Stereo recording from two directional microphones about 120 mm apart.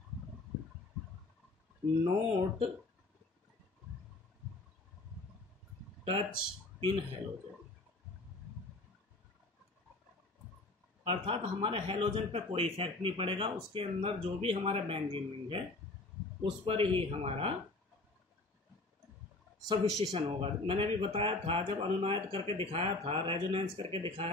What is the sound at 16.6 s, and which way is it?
A man's voice, 50° right (ahead or behind).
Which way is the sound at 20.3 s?
50° right (ahead or behind).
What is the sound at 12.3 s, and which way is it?
A man's voice, 55° right (ahead or behind).